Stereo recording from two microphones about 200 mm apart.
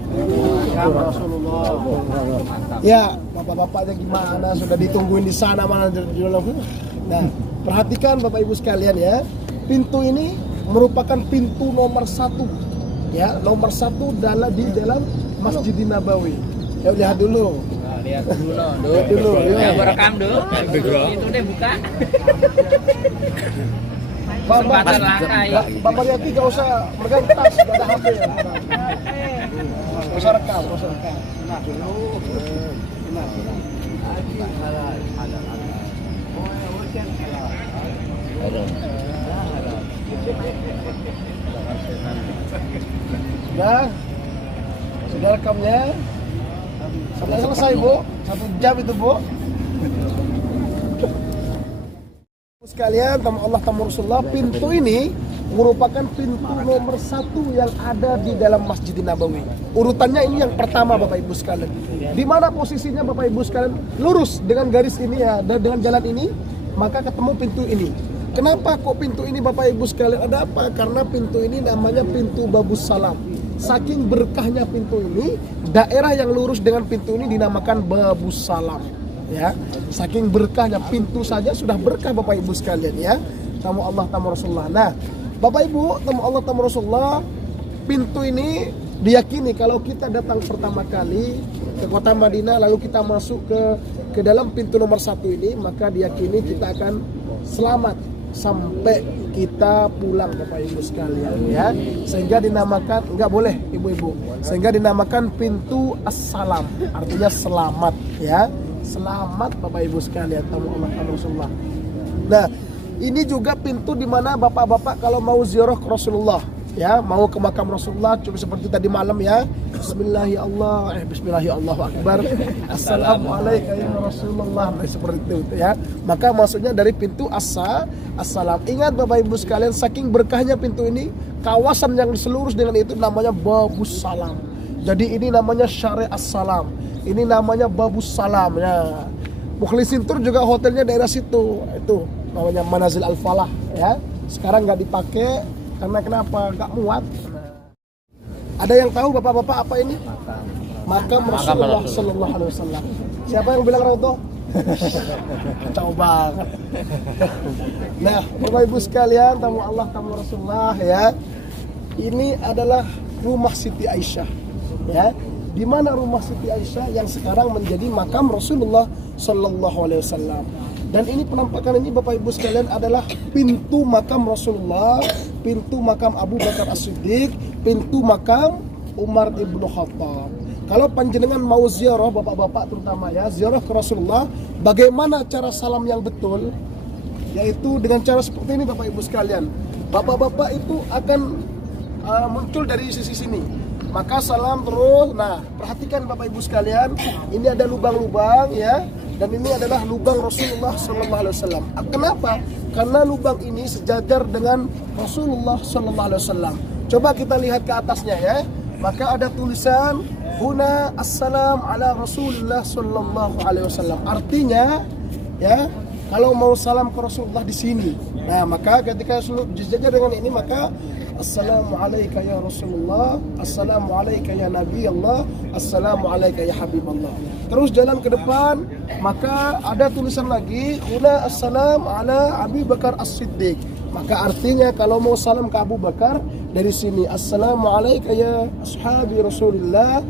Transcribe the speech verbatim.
Rasulullah. Ya, bapak-bapak yang gimana sudah ditungguin di sana mana di dalam. Nah, perhatikan Bapak Ibu sekalian ya. Pintu ini merupakan pintu nomor satu. Ya, nomor satu adalah di dalam Masjid Nabawi. Ya lihat dulu. Nah, lihat dulu loh. Lihat dulu. Ya, rekam dulu. Itu deh buka. Bapak Bapak Yati gak usah megang tas, gak ada H P ya. Gak usah rekam, gak usah rekam. Sudah? Sudah rekamnya? Sudah selesai Bu? Satu jam itu Bu? Sekalian, tamu Allah, tamu Rasulullah, pintu ini merupakan pintu nomor satu yang ada di dalam Masjid Nabawi. Urutannya ini yang pertama Bapak Ibu sekalian. Di mana posisinya Bapak Ibu sekalian? Lurus dengan garis ini ya, dan dengan jalan ini, maka ketemu pintu ini. Kenapa kok pintu ini Bapak Ibu sekalian? Ada apa? Karena pintu ini namanya pintu Babus Salam. Saking berkahnya pintu ini, daerah yang lurus dengan pintu ini dinamakan Babus Salam. Ya, saking berkahnya pintu saja sudah berkah Bapak Ibu sekalian ya. Tamu Allah, tamu Rasulullah. Nah, Bapak Ibu, tamu Allah, tamu Rasulullah, pintu ini diyakini kalau kita datang pertama kali ke kota Madinah lalu kita masuk ke ke dalam pintu nomor satu ini, maka diyakini kita akan selamat sampai kita pulang Bapak Ibu sekalian ya. Sehingga dinamakan, enggak boleh Ibu-ibu. Sehingga dinamakan pintu As-Salam, artinya selamat ya. Selamat Bapak Ibu sekalian, tamu Allah, tamu Rasulullah. Nah, ini juga pintu di mana bapak-bapak kalau mau ziarah ke Rasulullah, ya, mau ke makam Rasulullah, cuma seperti tadi malam ya. Bismillahirrahmanirrahim, eh Bismillahirrahmanirrahim. Assalamualaikum ya Rasulullah, seperti itu ya. Maka maksudnya dari pintu Asa, Assalam. Ingat Bapak Ibu sekalian, saking berkahnya pintu ini, kawasan yang selurus dengan itu namanya Babus Salam. Jadi ini namanya Syari As-Salam. Ini namanya Babus Salam ya. Mukhlisin Tour juga hotelnya daerah situ. Itu namanya Manazil Al-Falah ya. Sekarang nggak dipakai karena kenapa? Nggak muat. Ada yang tahu bapak-bapak apa ini? Makam Rasulullah Sallallahu Alaihi Wasallam. Siapa yang bilang Raudhah? Kacau banget. Nah, Bapak Ibu sekalian, tamu Allah, tamu Rasulullah ya. Ini adalah rumah Siti Aisyah ya. Di mana rumah Siti Aisyah yang sekarang menjadi makam Rasulullah Sallallahu Alaihi Wasallam. Dan ini penampakan ini Bapak Ibu sekalian adalah pintu makam Rasulullah, pintu makam Abu Bakar As-Siddiq, pintu makam Umar Ibnu Khattab. Kalau panjenengan mau ziarah bapak-bapak terutama ya, ziarah ke Rasulullah, bagaimana cara salam yang betul? Yaitu dengan cara seperti ini Bapak Ibu sekalian. Bapak-bapak itu akan uh, muncul dari sisi sini. Maka salam terus. Nah, perhatikan Bapak Ibu sekalian, ini ada lubang-lubang ya, dan ini adalah lubang Rasulullah Sallallahu Alaihi Wasallam. Kenapa? Karena lubang ini sejajar dengan Rasulullah Sallallahu Alaihi Wasallam. Coba kita lihat ke atasnya ya. Maka ada tulisan Huna Assalam ala Rasulullah Sallallahu Alaihi Wasallam. Artinya ya, kalau mau salam ke Rasulullah di sini. Nah, maka ketika sejajar dengan ini maka Assalamualaikum ya Rasulullah, Assalamualaikum ya Nabi Allah, Assalamualaikum ya Habib Allah. Terus jalan ke depan, maka ada tulisan lagi, Huna Assalam ala Abi Bakar As-Siddiq. Maka artinya kalau mau salam ke Abu Bakar dari sini, Assalamualaikum ya ashabi Rasulullah,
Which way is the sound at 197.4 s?
10° left (ahead or behind).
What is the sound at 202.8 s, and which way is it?
Speech, 20° left (ahead or behind).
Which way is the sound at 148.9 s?
Centre (ahead or behind).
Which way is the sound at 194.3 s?
20° left (ahead or behind).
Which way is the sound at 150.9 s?
30° left (ahead or behind).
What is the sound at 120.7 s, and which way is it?
Speech, 5° right (ahead or behind).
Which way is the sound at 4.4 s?
45° left (ahead or behind).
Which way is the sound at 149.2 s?
15° left (ahead or behind).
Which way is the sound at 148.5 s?
15° right (ahead or behind).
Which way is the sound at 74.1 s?
50° left (ahead or behind).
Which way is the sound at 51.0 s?
25° right (ahead or behind).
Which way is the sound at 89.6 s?
40° left (ahead or behind).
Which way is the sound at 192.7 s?
25° left (ahead or behind).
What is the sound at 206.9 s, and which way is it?
Speech, 15° left (ahead or behind).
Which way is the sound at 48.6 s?
30° right (ahead or behind).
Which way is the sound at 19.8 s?
55° left (ahead or behind).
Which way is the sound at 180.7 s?
35° left (ahead or behind).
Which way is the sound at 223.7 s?
35° left (ahead or behind).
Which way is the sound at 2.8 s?
35° left (ahead or behind).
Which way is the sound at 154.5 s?
20° left (ahead or behind).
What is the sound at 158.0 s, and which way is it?
Speech, 35° left (ahead or behind).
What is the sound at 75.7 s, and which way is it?
Speech, 5° right (ahead or behind).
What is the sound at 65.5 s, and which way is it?
Speech, 30° right (ahead or behind).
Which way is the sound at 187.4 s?
40° left (ahead or behind).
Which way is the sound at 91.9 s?
50° left (ahead or behind).